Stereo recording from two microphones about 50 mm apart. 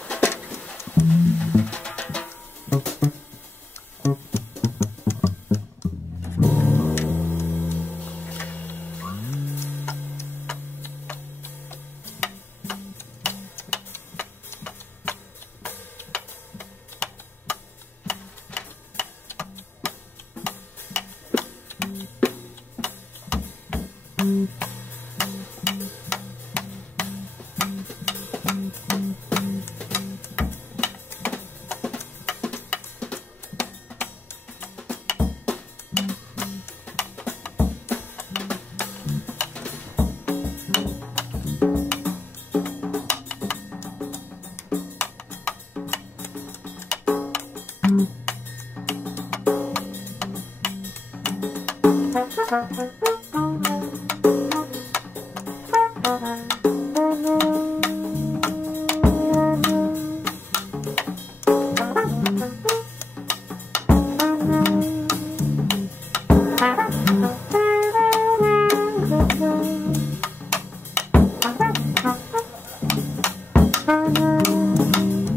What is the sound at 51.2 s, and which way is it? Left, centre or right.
Music, left.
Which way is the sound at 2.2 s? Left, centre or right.
Left.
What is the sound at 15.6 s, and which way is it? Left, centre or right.
Music, left.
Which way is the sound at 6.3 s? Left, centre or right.
Left.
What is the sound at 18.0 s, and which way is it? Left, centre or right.
Tick-tock, left.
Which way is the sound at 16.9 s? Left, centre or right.
Left.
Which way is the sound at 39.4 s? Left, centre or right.
Left.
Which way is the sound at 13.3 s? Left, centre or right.
Left.